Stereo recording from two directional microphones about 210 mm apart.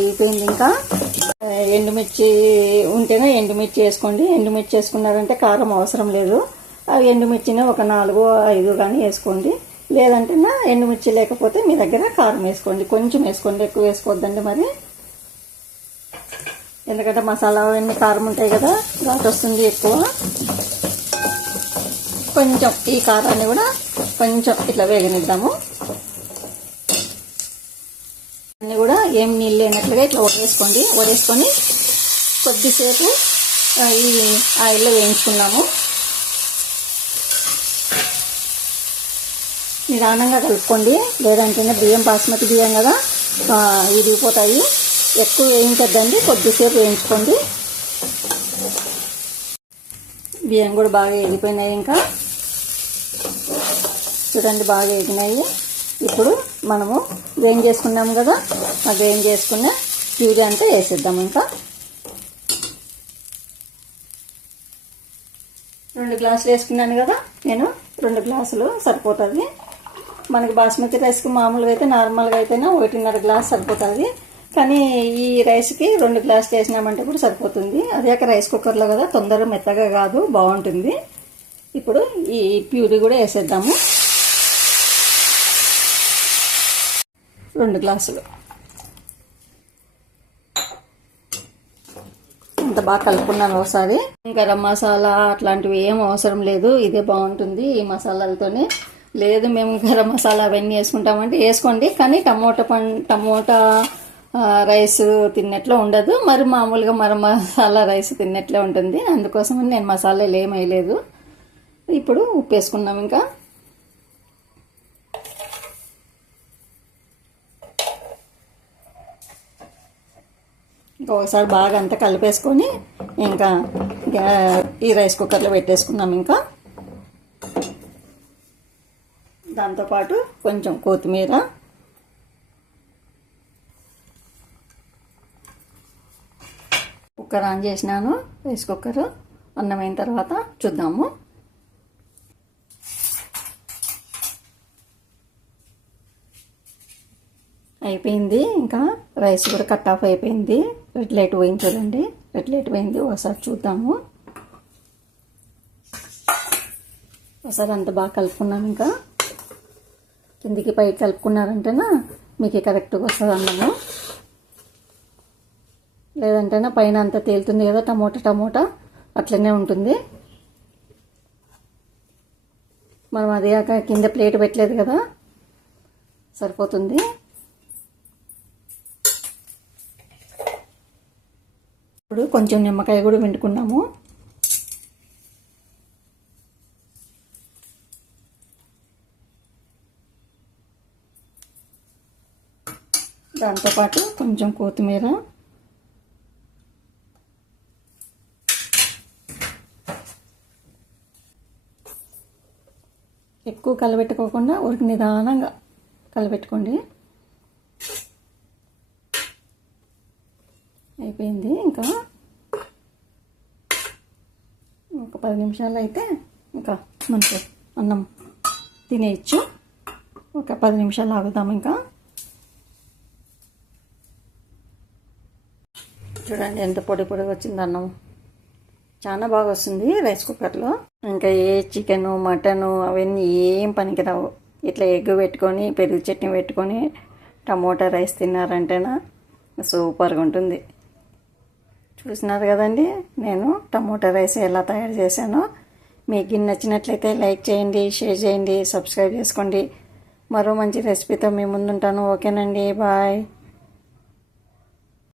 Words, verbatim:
అయిపోయింది. ఇంకా ఎండుమిర్చి ఉంటేనే ఎండుమిర్చి వేసుకోండి. ఎండుమిర్చి వేసుకున్నారంటే కారం అవసరం లేదు. ఆ ఎండుమిర్చిని ఒక నాలుగు ఐదు కానీ వేసుకోండి. లేదంటే నా ఎండుమిర్చి లేకపోతే మీ దగ్గర కారం వేసుకోండి. కొంచెం వేసుకోండి, ఎక్కువ వేసుకోవద్దండి మరి, ఎందుకంటే మసాలా అవన్నీ కారం ఉంటాయి కదా, ఘాటు వస్తుంది ఎక్కువ. కొంచెం ఈ కారాన్ని కూడా కొంచెం ఇట్లా వేగనిద్దాము. అన్నీ కూడా ఏం నీళ్ళు లేనట్లుగా ఇట్లా వడేసుకోండి. వడేసుకొని కొద్దిసేపు ఈ ఆయిల్లో వేయించుకున్నాము. నిదానంగా కలుపుకోండి, లేదంటే బియ్యం బాస్మతి బియ్యం కదా విరిగిపోతాయి. ఎక్కువ వేయించద్దండి, కొద్దిసేపు వేయించుకోండి. బియ్యం కూడా బాగా ఎగిపోయినాయి. ఇంకా చూడండి బాగా ఎగినాయి. ఇప్పుడు మనము గ్రైండ్ చేసుకున్నాము కదా, ఆ గ్రైండ్ చేసుకున్న ప్యూరీ అంతా వేసేద్దాము. ఇంకా రెండు గ్లాసులు వేసుకున్నాను కదా నేను, రెండు గ్లాసులు సరిపోతుంది మనకి. బాస్మతి రైస్కి మామూలుగా అయితే నార్మల్గా అయితేనే ఒకటిన్నర గ్లాస్ సరిపోతుంది, కానీ ఈ రైస్కి రెండు గ్లాసులు వేసినామంటే కూడా సరిపోతుంది. అదే రైస్ కుక్కర్లో కదా, తొందరగా మెత్తగా కాదు, బాగుంటుంది. ఇప్పుడు ఈ ప్యూరీ కూడా వేసేద్దాము. రెండు గ్లాసులు అంత బాగా కలుపుకున్నాను ఒకసారి. గరం మసాలా అట్లాంటివి ఏం అవసరం లేదు, ఇదే బాగుంటుంది ఈ మసాలాలతోనే. లేదు మేము గరం మసాలా అవన్నీ వేసుకుంటామంటే వేసుకోండి, కానీ టమోటా పం టమోటా రైస్ తిన్నట్లు ఉండదు, మరి మామూలుగా మరి మసాలా రైస్ తిన్నట్లే ఉంటుంది. అందుకోసం నేను మసాలాలు ఏం వేయలేదు. ఇప్పుడు ఉప్పు వేసుకున్నాం. ఇంకా ఇంకా ఒకసారి బాగా అంతా కలిపేసుకొని ఇంకా ఈ రైస్ కుక్కర్లో పెట్టేసుకున్నాం. ఇంకా దాంతోపాటు కొంచెం కొత్తిమీర, కుక్కర్ ఆన్ చేసినాను. రైస్ కుక్కర్ అన్నం అయిన తర్వాత చూద్దాము. అయిపోయింది. ఇంకా రైస్ కూడా కట్ ఆఫ్ అయిపోయింది. రెడ్ లైట్ పోయింది చూడండి, రెడ్ లైట్ పోయింది. ఒకసారి చూద్దాము. ఒకసారి అంత బాగా కలుపుకున్నాను. ఇంకా కిందికి పైకి కలుపుకున్నారంటేనా మీకు కరెక్ట్గా వస్తుంది అన్నము. లేదంటేనా పైన అంతా తేలుతుంది కదా, టమోటా టమోటా అట్లనే ఉంటుంది. మనం అదే కింద ప్లేట్ పెట్టలేదు కదా, సరిపోతుంది. ఇప్పుడు కొంచెం నిమ్మకాయ కూడా పిండుకున్నాము. దాంతోపాటు కొంచెం కొత్తిమీర, ఎక్కువ కలబెట్టుకోకుండా ఊరికి నిదానంగా కలబెట్టుకోండి. అయిపోయింది. ఇంకా ఒక పది నిమిషాలు అయితే ఇంకా మనకి అన్నం తినేయచ్చు. ఒక పది నిమిషాలు ఆగుతాం. ఇంకా చూడండి ఎంత పొడి పొడిగా వచ్చింది అన్నం, చాలా బాగా వస్తుంది రైస్ కుక్కర్లో. ఇంకా ఏ చికెను మటను అవన్నీ ఏం పనికిరావు. ఇట్లా ఎగ్ పెట్టుకొని పెరుగు చట్నీ పెట్టుకొని టమోటా రైస్ తిన్నారంటేనా సూపర్గా ఉంటుంది. చూసినారు కదండి నేను టమోటా రైస్ ఎలా తయారు చేశానో. మీకు నచ్చినట్లయితే లైక్ చేయండి, షేర్ చేయండి, సబ్స్క్రైబ్ చేసుకోండి. మరో మంచి రెసిపీతో మీ ముందుంటాను. ఓకేనండి, బాయ్.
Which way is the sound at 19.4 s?
20° right (ahead or behind).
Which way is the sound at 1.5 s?
30° right (ahead or behind).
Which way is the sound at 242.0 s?
5° left (ahead or behind).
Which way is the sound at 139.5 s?
Centre (ahead or behind).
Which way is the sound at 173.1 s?
25° right (ahead or behind).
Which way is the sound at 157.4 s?
35° right (ahead or behind).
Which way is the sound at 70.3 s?
35° right (ahead or behind).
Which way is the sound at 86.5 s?
Centre (ahead or behind).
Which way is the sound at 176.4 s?
25° right (ahead or behind).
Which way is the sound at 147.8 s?
25° right (ahead or behind).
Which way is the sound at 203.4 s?
25° right (ahead or behind).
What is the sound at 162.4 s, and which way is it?
A woman's voice, 25° right (ahead or behind).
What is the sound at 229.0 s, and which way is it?
Speech, 5° right (ahead or behind).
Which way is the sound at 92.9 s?
15° right (ahead or behind).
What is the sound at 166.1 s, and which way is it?
A woman's voice, 25° right (ahead or behind).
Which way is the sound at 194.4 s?
30° right (ahead or behind).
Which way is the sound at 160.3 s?
20° right (ahead or behind).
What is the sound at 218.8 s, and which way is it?
A woman's voice, 30° right (ahead or behind).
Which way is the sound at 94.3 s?
30° right (ahead or behind).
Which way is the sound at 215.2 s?
40° right (ahead or behind).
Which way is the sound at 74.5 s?
30° right (ahead or behind).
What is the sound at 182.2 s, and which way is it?
A woman's voice, 25° right (ahead or behind).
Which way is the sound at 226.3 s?
Centre (ahead or behind).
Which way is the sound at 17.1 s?
25° right (ahead or behind).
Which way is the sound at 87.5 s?
35° right (ahead or behind).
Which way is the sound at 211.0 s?
25° right (ahead or behind).